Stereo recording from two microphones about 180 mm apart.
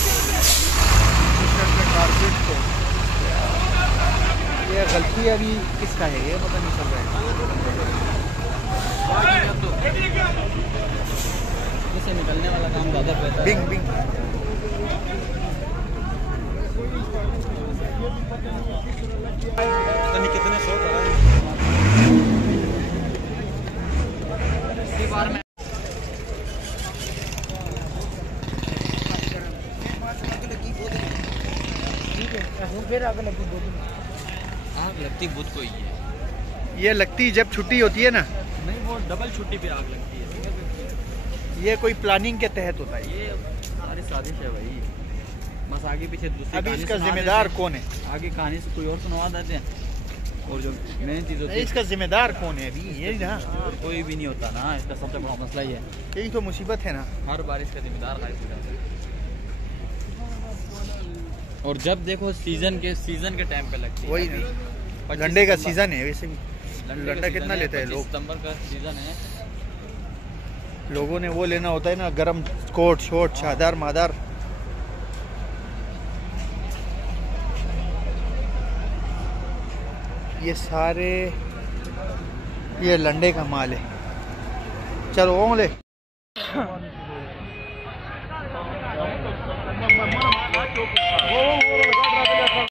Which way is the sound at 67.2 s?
10° left (ahead or behind).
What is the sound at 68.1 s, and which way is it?
Speech, 25° right (ahead or behind).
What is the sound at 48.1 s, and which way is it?
Speech, 45° right (ahead or behind).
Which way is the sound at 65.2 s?
15° left (ahead or behind).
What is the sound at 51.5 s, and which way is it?
Speech, centre (ahead or behind).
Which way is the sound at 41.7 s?
Centre (ahead or behind).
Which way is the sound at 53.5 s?
45° right (ahead or behind).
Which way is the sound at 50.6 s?
55° right (ahead or behind).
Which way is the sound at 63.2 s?
25° right (ahead or behind).